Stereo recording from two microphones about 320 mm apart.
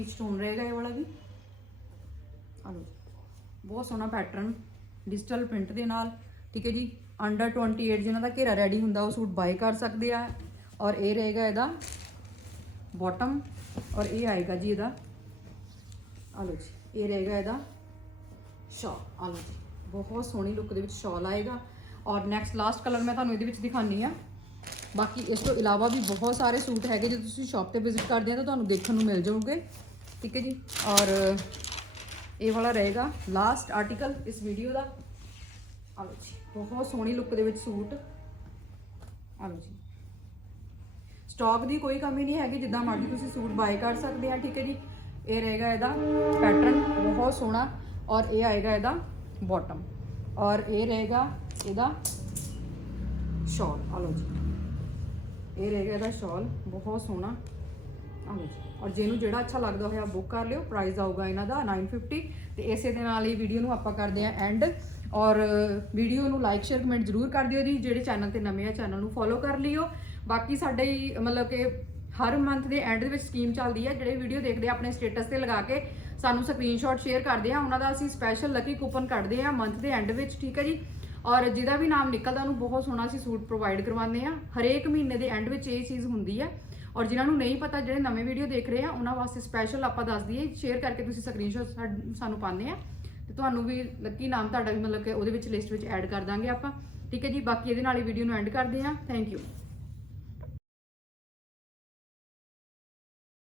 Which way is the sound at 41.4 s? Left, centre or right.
Centre.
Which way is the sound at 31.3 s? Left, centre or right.
Centre.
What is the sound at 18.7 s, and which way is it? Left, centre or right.
A woman's voice, centre.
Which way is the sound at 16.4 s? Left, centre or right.
Centre.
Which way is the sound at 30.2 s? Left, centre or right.
Centre.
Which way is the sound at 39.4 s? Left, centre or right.
Centre.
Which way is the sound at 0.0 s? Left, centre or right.
Centre.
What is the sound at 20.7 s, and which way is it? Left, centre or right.
A woman's voice, centre.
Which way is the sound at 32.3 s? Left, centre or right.
Centre.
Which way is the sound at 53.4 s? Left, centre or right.
Centre.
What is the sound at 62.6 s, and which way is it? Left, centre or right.
A woman's voice, centre.